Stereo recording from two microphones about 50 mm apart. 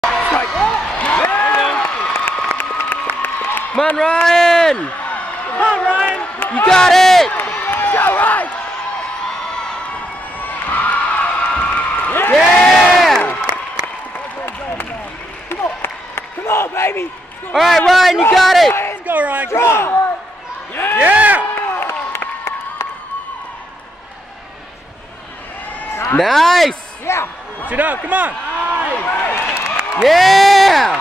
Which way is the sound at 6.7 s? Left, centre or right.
Centre.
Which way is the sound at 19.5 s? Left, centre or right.
Left.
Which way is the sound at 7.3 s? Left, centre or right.
Left.